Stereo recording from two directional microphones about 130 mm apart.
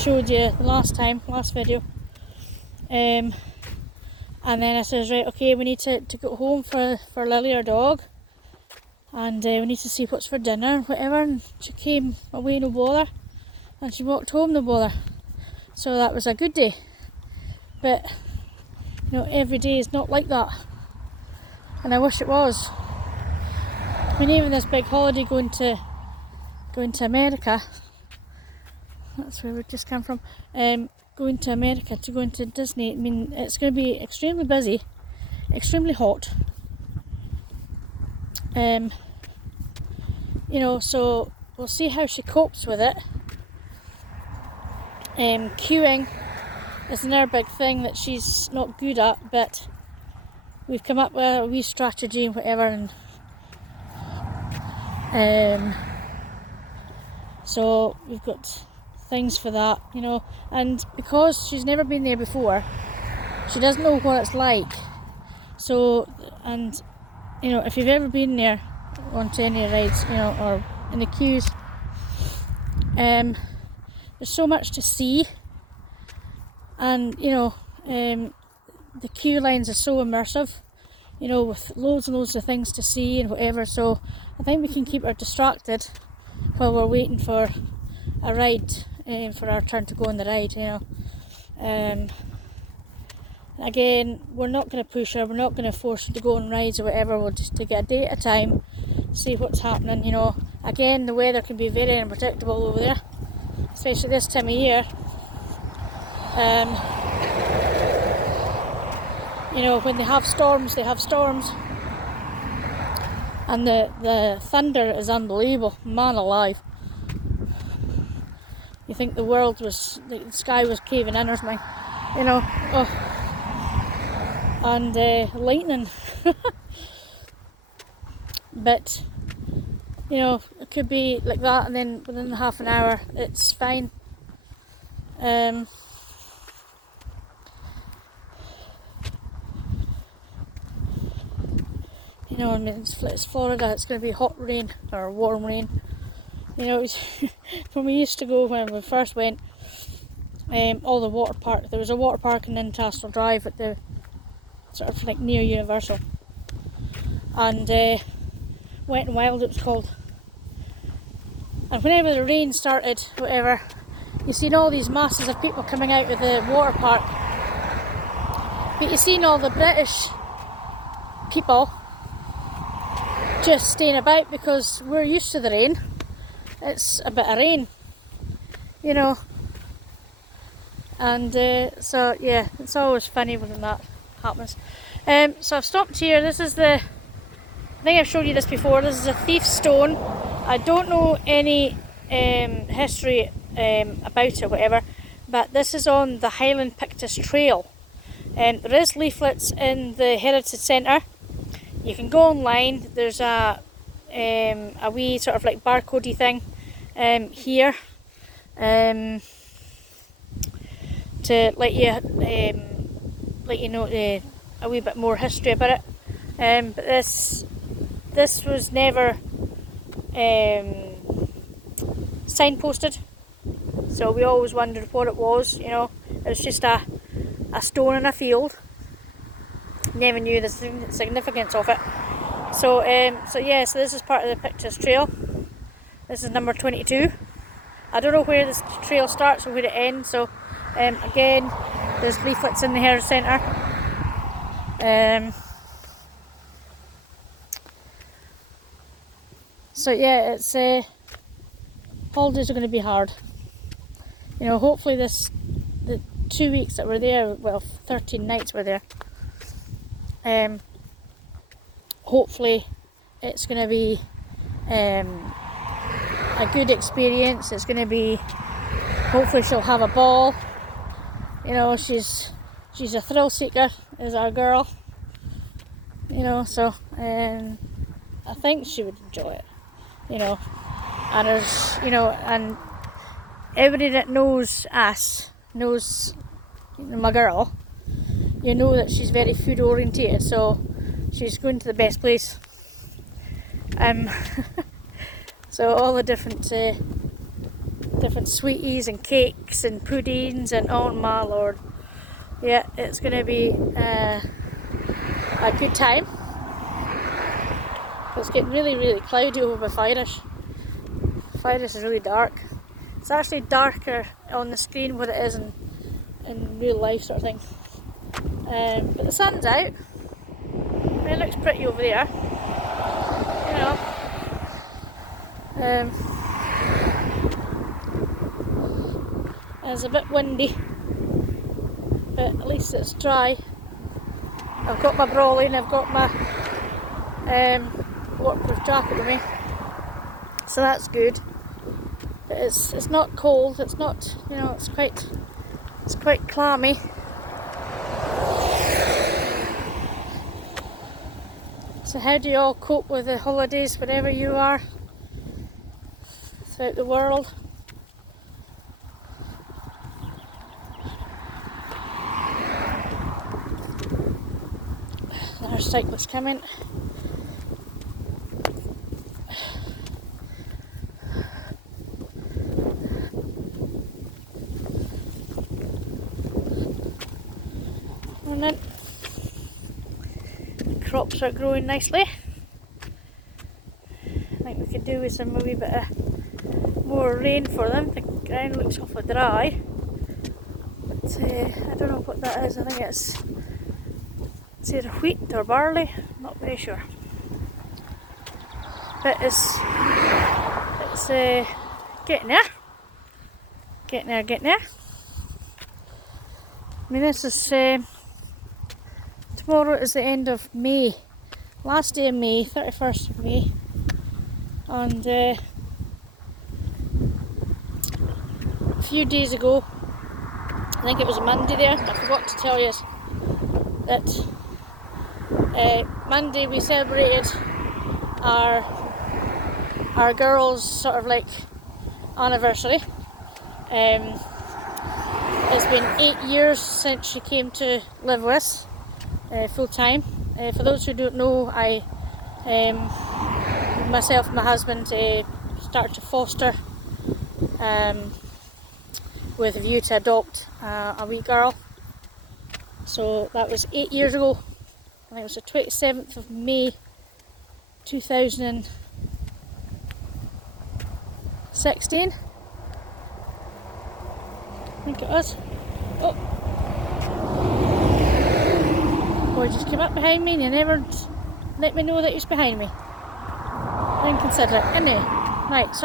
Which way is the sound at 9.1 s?
45° right (ahead or behind).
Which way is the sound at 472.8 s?
Centre (ahead or behind).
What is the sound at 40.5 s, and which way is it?
Speech, 40° right (ahead or behind).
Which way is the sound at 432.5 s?
45° right (ahead or behind).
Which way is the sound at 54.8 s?
50° right (ahead or behind).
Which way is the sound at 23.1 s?
90° right.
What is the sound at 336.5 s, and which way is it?
Waves, 70° right (ahead or behind).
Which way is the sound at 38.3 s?
40° right (ahead or behind).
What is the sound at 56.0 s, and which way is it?
Vehicle, 90° right.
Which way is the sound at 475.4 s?
30° right (ahead or behind).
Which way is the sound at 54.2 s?
15° right (ahead or behind).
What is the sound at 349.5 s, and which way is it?
Vehicle, 80° right.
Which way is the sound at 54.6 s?
35° right (ahead or behind).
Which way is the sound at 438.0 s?
25° right (ahead or behind).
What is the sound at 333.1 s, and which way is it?
Vehicle, 35° right (ahead or behind).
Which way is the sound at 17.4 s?
35° right (ahead or behind).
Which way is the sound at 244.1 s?
90° right.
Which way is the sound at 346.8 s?
20° left (ahead or behind).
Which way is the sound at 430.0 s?
35° right (ahead or behind).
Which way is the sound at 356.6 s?
35° right (ahead or behind).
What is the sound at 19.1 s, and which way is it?
Speech, 40° right (ahead or behind).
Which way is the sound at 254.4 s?
30° right (ahead or behind).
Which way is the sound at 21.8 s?
30° right (ahead or behind).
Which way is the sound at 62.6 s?
75° right (ahead or behind).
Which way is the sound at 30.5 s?
40° right (ahead or behind).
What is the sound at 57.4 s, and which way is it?
A woman's voice, 45° right (ahead or behind).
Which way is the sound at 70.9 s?
40° right (ahead or behind).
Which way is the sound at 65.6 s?
45° right (ahead or behind).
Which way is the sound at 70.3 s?
60° right (ahead or behind).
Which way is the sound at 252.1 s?
40° right (ahead or behind).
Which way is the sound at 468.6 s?
80° right.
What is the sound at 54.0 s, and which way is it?
Vehicle, 40° right (ahead or behind).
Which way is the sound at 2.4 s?
55° right (ahead or behind).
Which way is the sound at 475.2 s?
50° right (ahead or behind).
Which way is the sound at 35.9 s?
50° right (ahead or behind).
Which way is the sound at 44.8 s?
50° right (ahead or behind).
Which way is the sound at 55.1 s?
30° right (ahead or behind).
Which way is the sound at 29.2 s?
35° right (ahead or behind).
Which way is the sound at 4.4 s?
45° right (ahead or behind).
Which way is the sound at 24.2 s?
40° right (ahead or behind).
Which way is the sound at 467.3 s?
45° right (ahead or behind).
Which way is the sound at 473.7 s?
40° right (ahead or behind).